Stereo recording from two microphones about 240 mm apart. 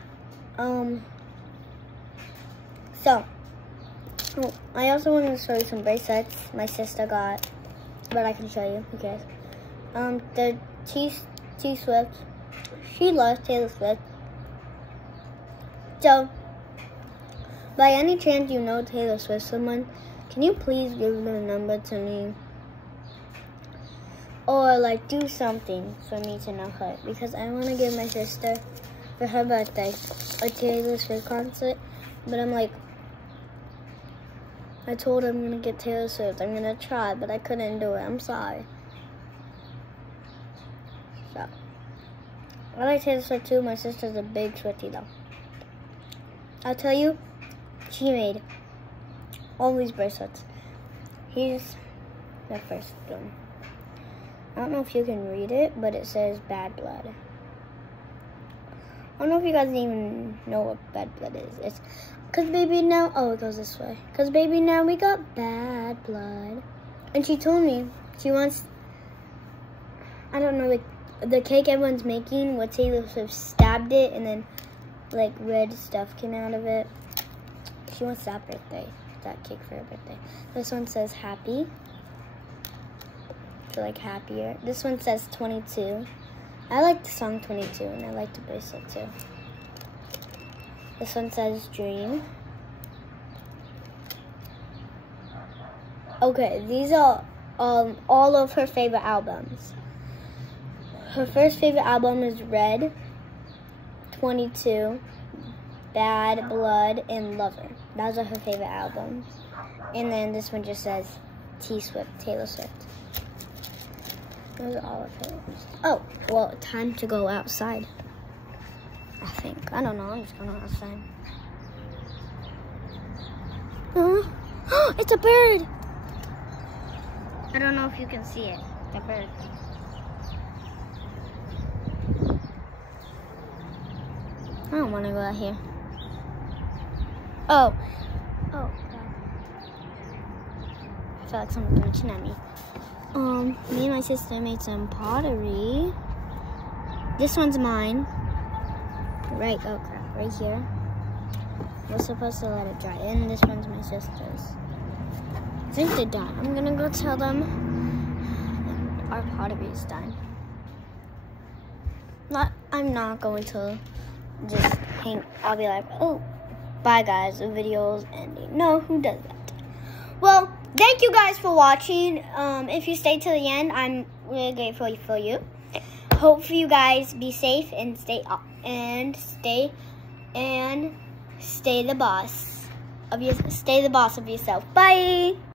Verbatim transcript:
Um, so, oh, I also wanted to show you some bracelets my sister got, but I can show you, who cares. Um, the T, T Swift, she loves Taylor Swift. So, by any chance you know Taylor Swift someone, can you please give their number to me? Or like do something for me to know her, because I want to give my sister for her birthday a Taylor Swift concert, but I'm like, I told her I'm gonna get Taylor Swift. I'm gonna try, but I couldn't do it. I'm sorry. So I like Taylor Swift too. My sister's a big Swiftie though. I'll tell you, she made all these bracelets. Here's the first one. I don't know if you can read it, but it says Bad Blood. I don't know if you guys even know what Bad Blood is. It's because baby now, oh, it goes this way. Because baby now we got bad blood. And she told me she wants, I don't know, like the cake everyone's making, what Taylor Swift stabbed it and then like red stuff came out of it. She wants that birthday, that cake for her birthday. This one says happy. So like happier. This one says twenty-two. I like the song twenty-two and I like the bracelet too. This one says dream. Okay, these are um, all of her favorite albums. Her first favorite album is Red, twenty-two, Bad Blood, and Lover. Those are her favorite albums. And then this one just says T Swift, Taylor Swift. Those are all of her albums. Oh, well, time to go outside. I think. I don't know. I'm just going outside. Uh, it's a bird. I don't know if you can see it. The bird. I don't want to go out here. Oh. Oh, God. I felt like someone was looking at me. Um, me and my sister made some pottery. This one's mine. Right, oh crap, right here. We're supposed to let it dry. And this one's my sister's. I think they're done. I'm gonna go tell them our pottery is done. Not, I'm not going to just hang, I'll be like, oh, bye guys, the video is ending. No, who does that? Well, thank you guys for watching. Um, if you stay till the end, I'm really grateful for you. Hope you guys be safe and stay up and stay and stay the boss of your stay the boss of yourself. Bye.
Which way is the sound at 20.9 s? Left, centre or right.
Centre.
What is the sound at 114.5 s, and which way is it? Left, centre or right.
Speech, centre.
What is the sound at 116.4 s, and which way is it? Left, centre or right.
A woman's voice, centre.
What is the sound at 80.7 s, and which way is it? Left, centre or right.
Speech, centre.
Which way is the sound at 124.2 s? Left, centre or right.
Centre.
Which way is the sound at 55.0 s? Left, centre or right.
Centre.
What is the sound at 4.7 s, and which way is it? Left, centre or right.
Speech, centre.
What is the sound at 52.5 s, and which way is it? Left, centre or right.
Speech, centre.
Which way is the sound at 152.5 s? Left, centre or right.
Centre.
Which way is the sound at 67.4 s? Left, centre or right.
Centre.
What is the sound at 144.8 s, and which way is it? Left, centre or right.
Speech, centre.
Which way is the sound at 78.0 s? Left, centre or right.
Centre.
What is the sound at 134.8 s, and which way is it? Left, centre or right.
A woman's voice, centre.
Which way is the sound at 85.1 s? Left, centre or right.
Centre.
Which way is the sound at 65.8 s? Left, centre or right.
Centre.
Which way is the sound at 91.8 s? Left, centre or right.
Centre.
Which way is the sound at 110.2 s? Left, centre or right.
Centre.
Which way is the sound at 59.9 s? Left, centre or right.
Centre.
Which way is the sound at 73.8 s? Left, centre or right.
Centre.